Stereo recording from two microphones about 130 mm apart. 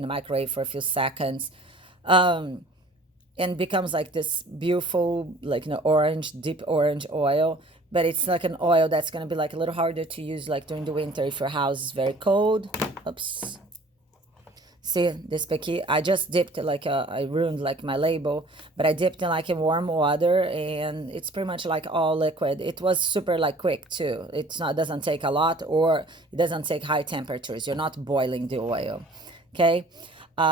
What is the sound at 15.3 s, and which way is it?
Speech, 40° right (ahead or behind).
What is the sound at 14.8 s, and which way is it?
Speech, 35° right (ahead or behind).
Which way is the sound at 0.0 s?
45° right (ahead or behind).